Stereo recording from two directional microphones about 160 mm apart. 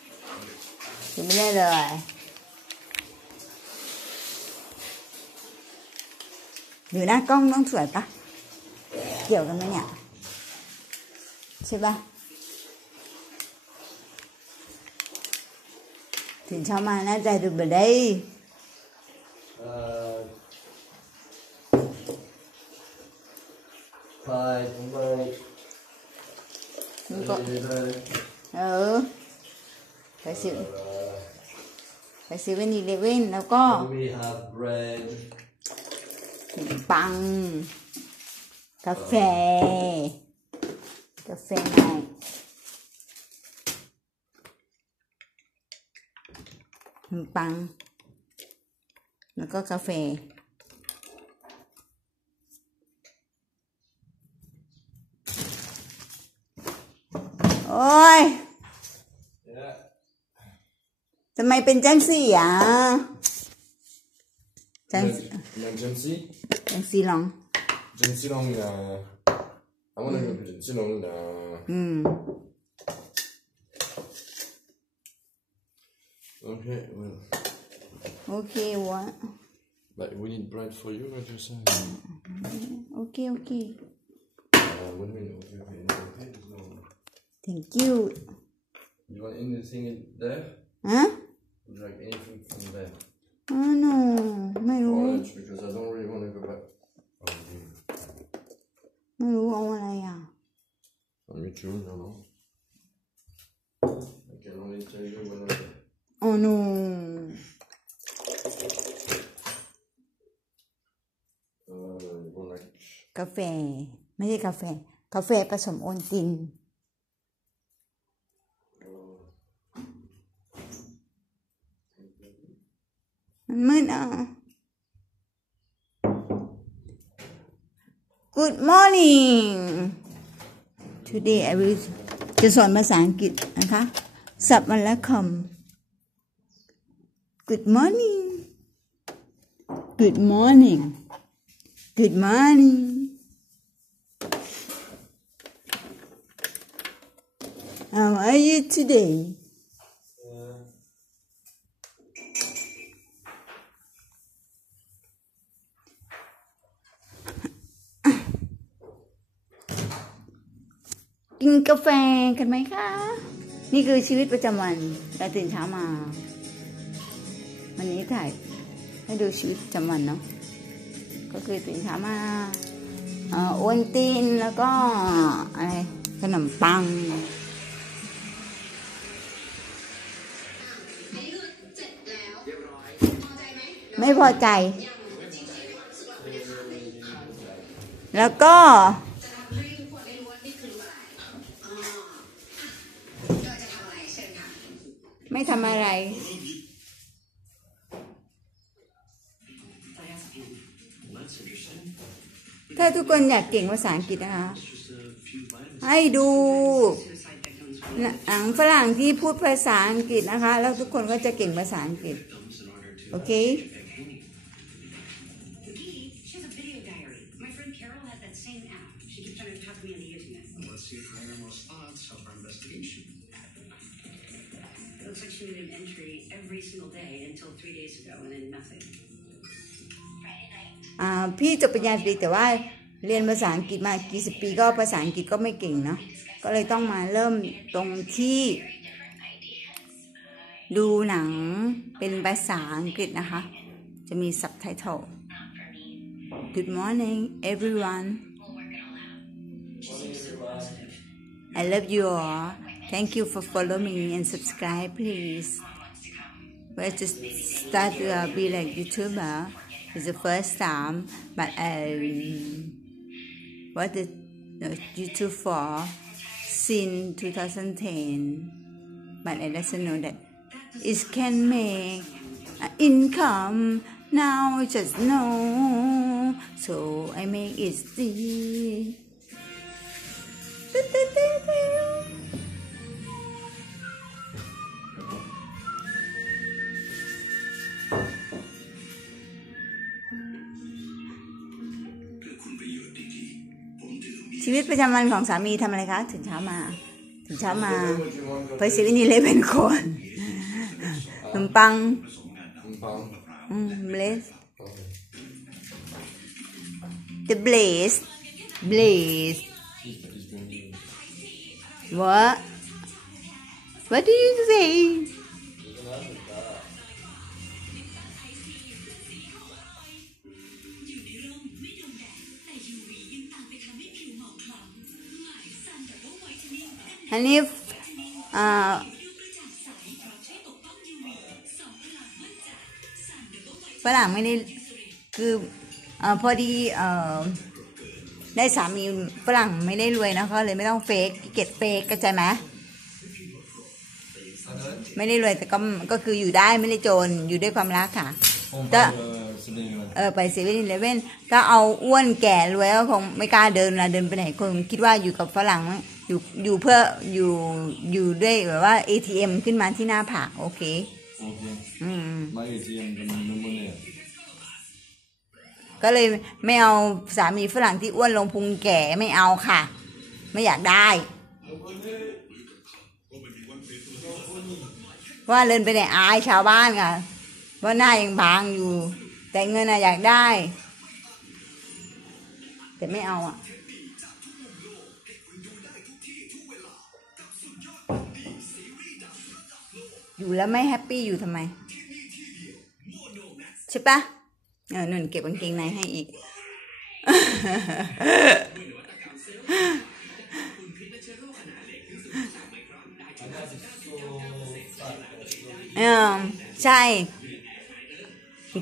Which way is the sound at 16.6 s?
5° left (ahead or behind).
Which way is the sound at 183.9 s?
20° left (ahead or behind).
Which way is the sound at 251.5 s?
5° right (ahead or behind).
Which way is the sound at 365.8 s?
5° right (ahead or behind).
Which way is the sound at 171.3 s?
10° left (ahead or behind).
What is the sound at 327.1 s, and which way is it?
Speech, 5° right (ahead or behind).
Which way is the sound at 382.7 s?
15° right (ahead or behind).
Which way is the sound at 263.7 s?
Centre (ahead or behind).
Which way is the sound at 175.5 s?
5° left (ahead or behind).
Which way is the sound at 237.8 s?
5° right (ahead or behind).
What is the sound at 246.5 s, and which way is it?
A woman's voice, 5° right (ahead or behind).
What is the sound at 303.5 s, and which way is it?
Speech, 10° left (ahead or behind).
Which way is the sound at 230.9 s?
20° right (ahead or behind).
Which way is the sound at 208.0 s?
20° right (ahead or behind).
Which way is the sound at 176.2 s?
15° right (ahead or behind).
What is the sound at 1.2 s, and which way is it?
Speech, 10° left (ahead or behind).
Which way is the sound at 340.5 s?
Centre (ahead or behind).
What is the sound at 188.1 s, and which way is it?
A woman's voice, 15° right (ahead or behind).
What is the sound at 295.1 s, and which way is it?
A woman's voice, centre (ahead or behind).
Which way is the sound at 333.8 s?
15° right (ahead or behind).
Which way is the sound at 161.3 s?
5° left (ahead or behind).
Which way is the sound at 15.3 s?
45° right (ahead or behind).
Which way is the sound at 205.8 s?
20° right (ahead or behind).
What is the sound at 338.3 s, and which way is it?
Speech, 5° right (ahead or behind).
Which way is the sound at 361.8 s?
5° right (ahead or behind).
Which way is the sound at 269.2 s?
Centre (ahead or behind).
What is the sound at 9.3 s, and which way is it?
Speech, 15° left (ahead or behind).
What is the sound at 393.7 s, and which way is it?
A woman's voice, centre (ahead or behind).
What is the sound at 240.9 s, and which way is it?
A woman's voice, 10° right (ahead or behind).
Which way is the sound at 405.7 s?
Centre (ahead or behind).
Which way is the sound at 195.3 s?
25° right (ahead or behind).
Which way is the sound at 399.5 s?
5° right (ahead or behind).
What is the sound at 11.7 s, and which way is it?
Speech, 30° left (ahead or behind).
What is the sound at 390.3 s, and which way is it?
A woman's voice, 10° right (ahead or behind).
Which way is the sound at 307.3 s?
10° left (ahead or behind).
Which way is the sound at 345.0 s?
5° right (ahead or behind).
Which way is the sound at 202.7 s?
20° right (ahead or behind).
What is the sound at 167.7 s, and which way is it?
A woman's voice, 15° left (ahead or behind).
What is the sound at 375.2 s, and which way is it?
A woman's voice, 10° right (ahead or behind).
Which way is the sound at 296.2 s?
15° right (ahead or behind).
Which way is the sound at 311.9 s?
5° right (ahead or behind).